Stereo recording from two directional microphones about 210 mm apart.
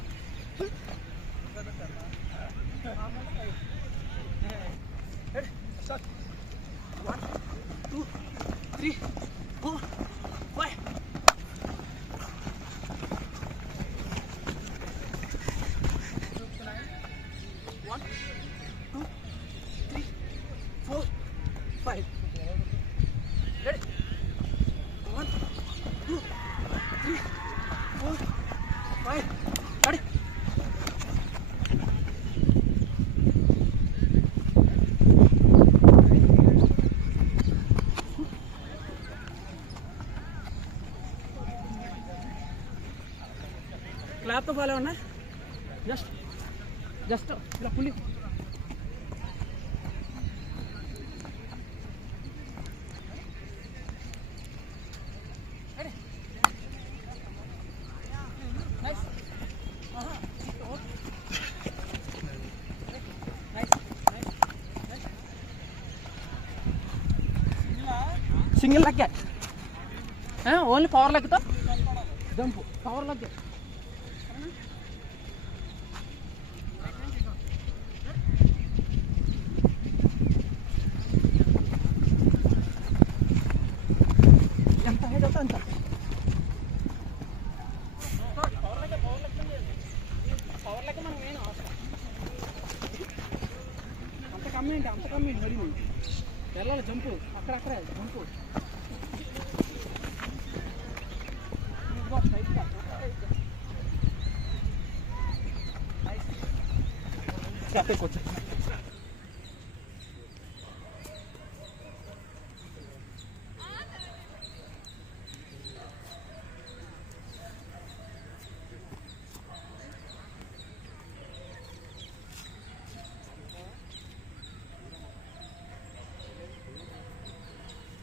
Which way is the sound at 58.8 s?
25° right (ahead or behind).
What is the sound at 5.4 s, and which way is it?
Speech, 5° right (ahead or behind).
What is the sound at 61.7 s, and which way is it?
Clip-clop, 35° left (ahead or behind).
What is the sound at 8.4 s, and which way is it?
Clip-clop, 5° right (ahead or behind).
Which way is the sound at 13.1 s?
Centre (ahead or behind).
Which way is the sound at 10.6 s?
Centre (ahead or behind).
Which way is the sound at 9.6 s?
Centre (ahead or behind).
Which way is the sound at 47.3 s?
40° right (ahead or behind).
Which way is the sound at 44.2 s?
10° right (ahead or behind).